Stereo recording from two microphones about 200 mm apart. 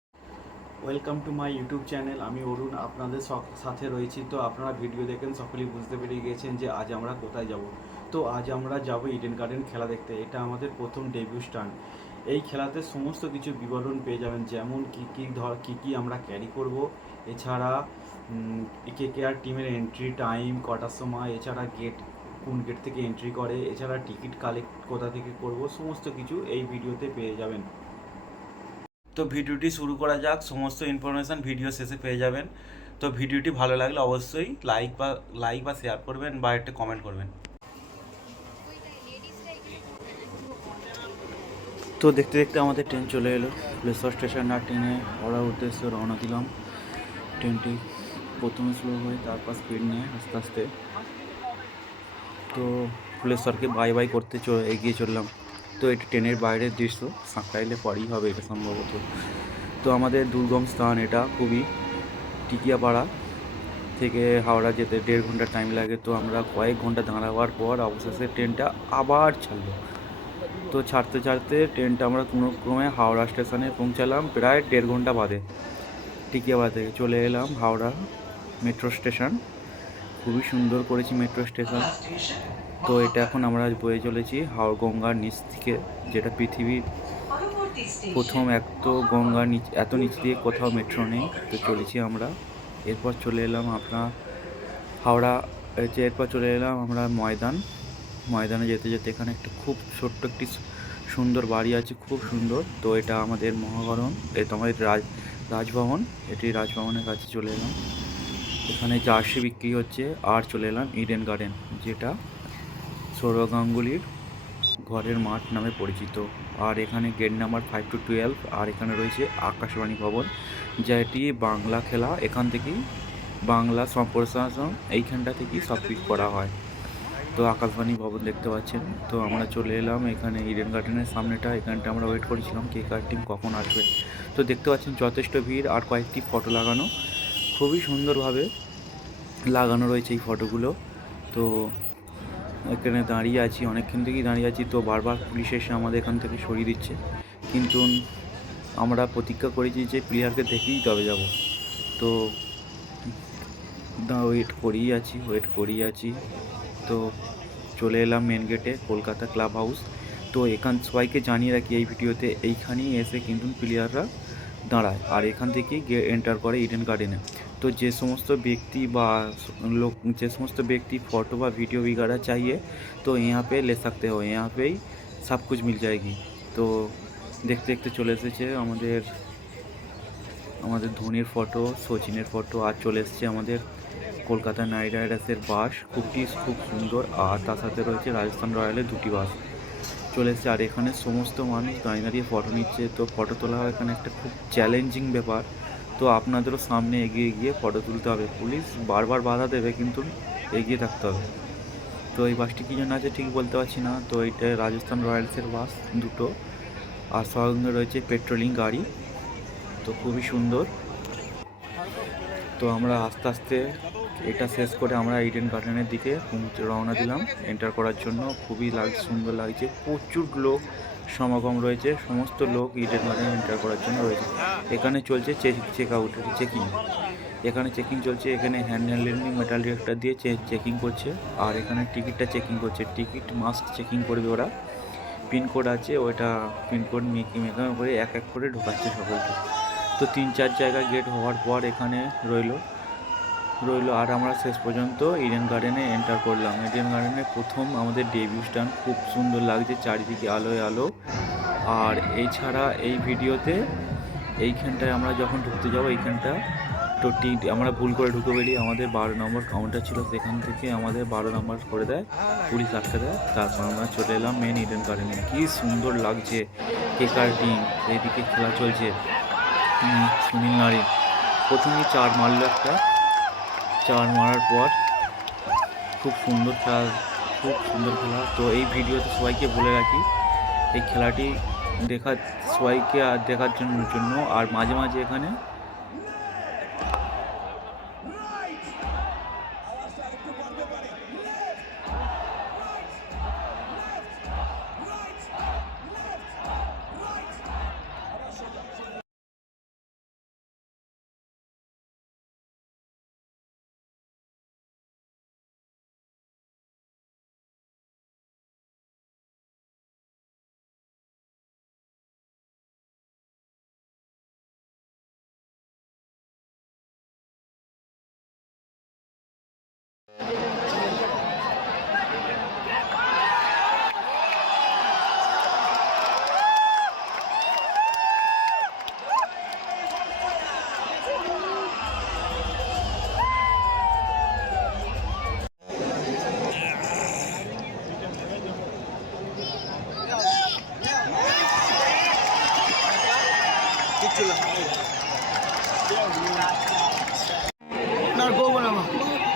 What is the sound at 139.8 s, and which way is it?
Speech, 10° left (ahead or behind).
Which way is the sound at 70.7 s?
10° left (ahead or behind).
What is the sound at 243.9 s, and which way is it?
Speech, 5° left (ahead or behind).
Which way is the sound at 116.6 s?
10° left (ahead or behind).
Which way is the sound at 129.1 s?
5° left (ahead or behind).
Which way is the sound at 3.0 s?
5° right (ahead or behind).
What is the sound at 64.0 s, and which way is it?
Speech, 10° left (ahead or behind).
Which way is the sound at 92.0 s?
10° left (ahead or behind).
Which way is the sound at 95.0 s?
10° left (ahead or behind).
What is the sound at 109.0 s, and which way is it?
Speech, 10° left (ahead or behind).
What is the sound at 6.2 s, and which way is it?
Speech, 5° right (ahead or behind).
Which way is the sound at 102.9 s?
10° left (ahead or behind).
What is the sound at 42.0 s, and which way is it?
Speech, 10° left (ahead or behind).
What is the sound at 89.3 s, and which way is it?
Speech, 10° left (ahead or behind).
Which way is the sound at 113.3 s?
10° left (ahead or behind).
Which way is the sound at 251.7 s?
Centre (ahead or behind).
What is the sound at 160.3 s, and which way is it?
Speech, 15° left (ahead or behind).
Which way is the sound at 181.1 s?
10° left (ahead or behind).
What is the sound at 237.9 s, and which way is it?
Speech, centre (ahead or behind).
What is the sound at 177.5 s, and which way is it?
Speech, 10° left (ahead or behind).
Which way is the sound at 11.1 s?
5° right (ahead or behind).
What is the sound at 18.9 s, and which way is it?
Speech, 5° right (ahead or behind).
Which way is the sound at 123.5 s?
10° left (ahead or behind).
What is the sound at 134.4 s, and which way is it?
Speech, 10° left (ahead or behind).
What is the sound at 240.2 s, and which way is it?
Speech, centre (ahead or behind).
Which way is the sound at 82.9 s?
10° left (ahead or behind).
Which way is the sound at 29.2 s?
Centre (ahead or behind).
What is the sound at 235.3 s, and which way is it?
Speech, centre (ahead or behind).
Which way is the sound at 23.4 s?
5° right (ahead or behind).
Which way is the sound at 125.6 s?
25° left (ahead or behind).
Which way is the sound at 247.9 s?
5° left (ahead or behind).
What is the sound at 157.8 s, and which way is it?
Speech, 10° left (ahead or behind).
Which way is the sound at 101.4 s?
10° left (ahead or behind).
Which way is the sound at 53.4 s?
5° left (ahead or behind).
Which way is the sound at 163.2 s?
10° left (ahead or behind).